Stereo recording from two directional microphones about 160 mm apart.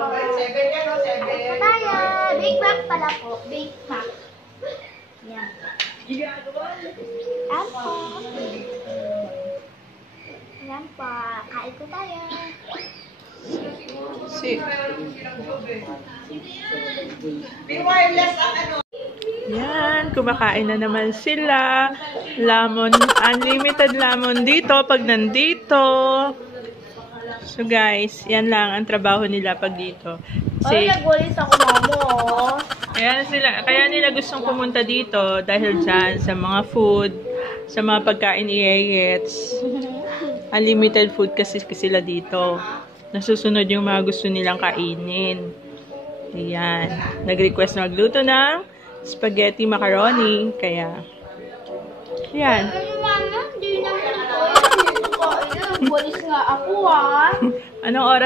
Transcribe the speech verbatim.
Seven yan o, seven. Tayo, Big Mac pala po. Big Mac. Yan. Yan po. Yan po. Kain ko tayo. Si. Yan, kumakain na naman sila. Lamon, unlimited lamon dito pag nandito. So guys, yan lang ang trabaho nila pag dito. Ay, nagwalis ako mamo. Kaya, sila, kaya nila gustong pumunta dito dahil dyan sa mga food, sa mga pagkain i-gets. Unlimited food kasi sila dito. Nasusunod yung mga gusto nilang kainin. Ayan. Nag-request na magluto ng spaghetti macaroni. Kaya, yan. Hindi na nagwalis nga ako ah. Anong oras?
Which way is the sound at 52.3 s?
10° left (ahead or behind).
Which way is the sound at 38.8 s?
15° left (ahead or behind).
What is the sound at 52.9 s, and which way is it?
Music, 5° right (ahead or behind).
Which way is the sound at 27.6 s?
5° left (ahead or behind).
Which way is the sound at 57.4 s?
15° left (ahead or behind).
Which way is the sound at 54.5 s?
Centre (ahead or behind).